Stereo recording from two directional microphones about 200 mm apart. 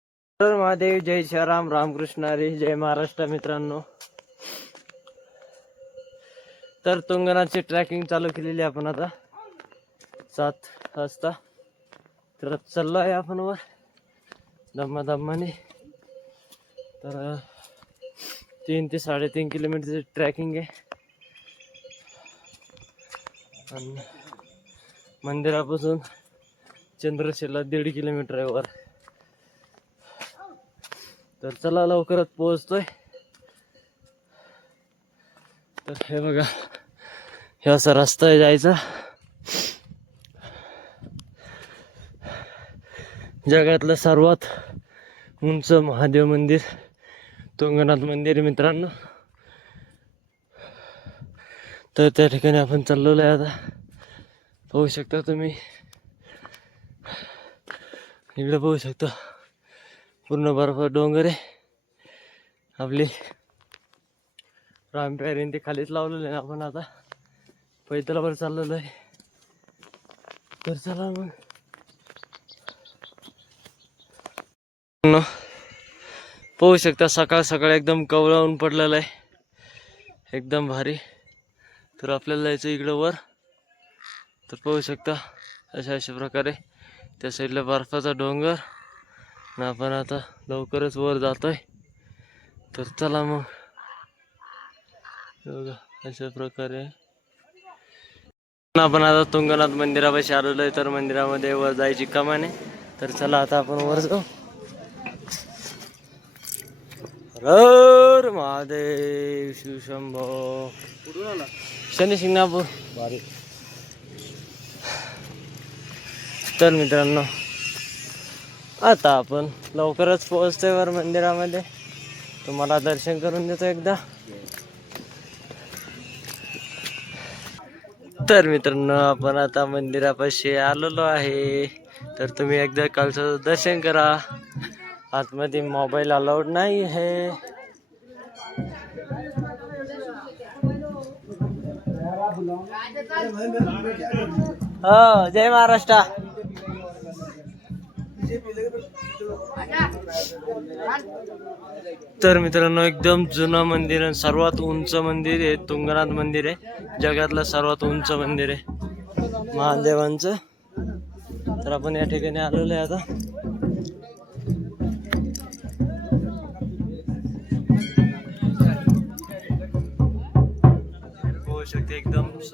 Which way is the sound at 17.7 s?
5° left (ahead or behind).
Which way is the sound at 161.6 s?
25° right (ahead or behind).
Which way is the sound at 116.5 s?
Centre (ahead or behind).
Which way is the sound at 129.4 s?
5° right (ahead or behind).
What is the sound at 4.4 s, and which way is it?
Wheeze, 10° left (ahead or behind).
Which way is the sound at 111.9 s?
5° right (ahead or behind).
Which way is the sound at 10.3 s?
10° left (ahead or behind).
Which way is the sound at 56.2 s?
45° right (ahead or behind).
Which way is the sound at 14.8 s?
5° left (ahead or behind).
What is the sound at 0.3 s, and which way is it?
Speech, 10° left (ahead or behind).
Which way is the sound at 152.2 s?
10° right (ahead or behind).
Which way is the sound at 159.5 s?
20° right (ahead or behind).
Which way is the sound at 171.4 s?
5° left (ahead or behind).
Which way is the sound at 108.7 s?
10° right (ahead or behind).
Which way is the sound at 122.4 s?
Centre (ahead or behind).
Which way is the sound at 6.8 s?
5° left (ahead or behind).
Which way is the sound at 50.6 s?
45° right (ahead or behind).